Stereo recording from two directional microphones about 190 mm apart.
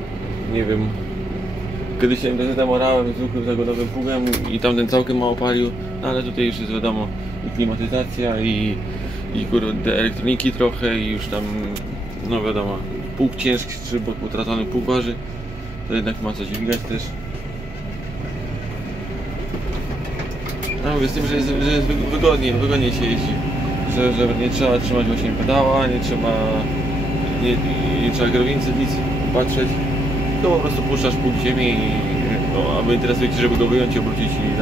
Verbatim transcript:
Nie wiem, kiedyś się intensywnie morałem zwykłym zagodowym pługiem i tamten całkiem mało palił, no ale tutaj już jest wiadomo i klimatyzacja i, i kurde elektroniki trochę i już tam, no wiadomo, pług ciężki, bo utracony pług waży, to jednak ma coś dźwigać też. No mówię z tym, że jest, że jest wygodniej, wygodniej się jeździ, że, że nie trzeba trzymać właśnie pedała, nie trzeba, nie, nie trzeba kierownicy nic patrzeć, tylko po prostu puszczasz pług ziemi i no, aby interesuje Cię, żeby go wyjąć i obrócić i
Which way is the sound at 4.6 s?
Centre (ahead or behind).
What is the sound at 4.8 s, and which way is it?
Speech, 25° left (ahead or behind).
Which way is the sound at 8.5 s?
Centre (ahead or behind).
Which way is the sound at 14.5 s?
Centre (ahead or behind).